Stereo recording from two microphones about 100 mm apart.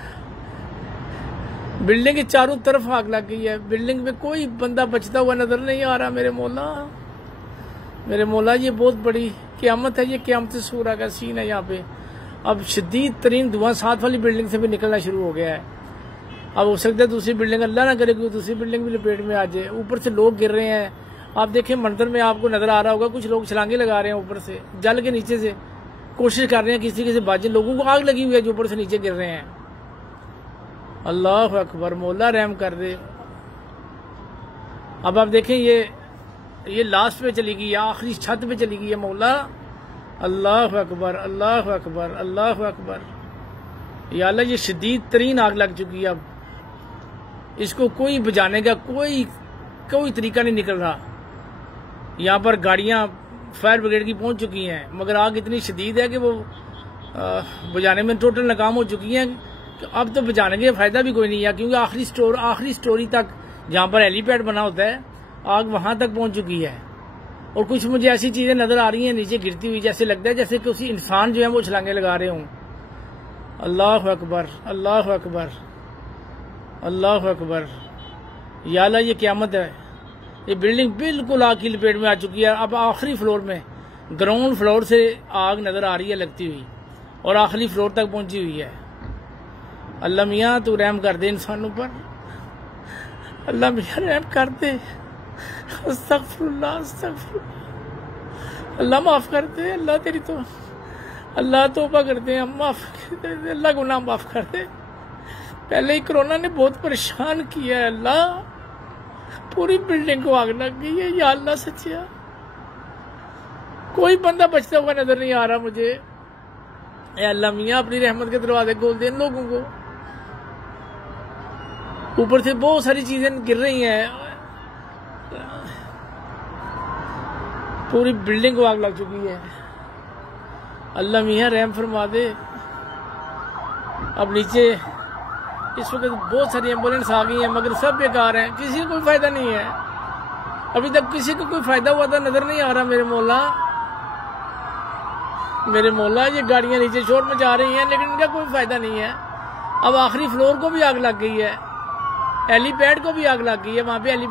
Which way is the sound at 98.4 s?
Centre (ahead or behind).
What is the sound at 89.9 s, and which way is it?
A man's voice, centre (ahead or behind).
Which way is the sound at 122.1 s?
10° right (ahead or behind).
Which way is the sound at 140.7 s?
Centre (ahead or behind).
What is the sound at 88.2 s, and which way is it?
A man's voice, centre (ahead or behind).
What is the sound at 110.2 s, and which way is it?
A woman's voice, centre (ahead or behind).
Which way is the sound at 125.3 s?
Centre (ahead or behind).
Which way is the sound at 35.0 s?
5° right (ahead or behind).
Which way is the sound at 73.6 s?
10° right (ahead or behind).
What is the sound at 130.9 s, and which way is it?
A woman's voice, centre (ahead or behind).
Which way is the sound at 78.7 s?
Centre (ahead or behind).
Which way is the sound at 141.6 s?
10° right (ahead or behind).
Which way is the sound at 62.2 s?
15° right (ahead or behind).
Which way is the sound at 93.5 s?
Centre (ahead or behind).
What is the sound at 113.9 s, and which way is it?
A woman's voice, centre (ahead or behind).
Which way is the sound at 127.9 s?
5° right (ahead or behind).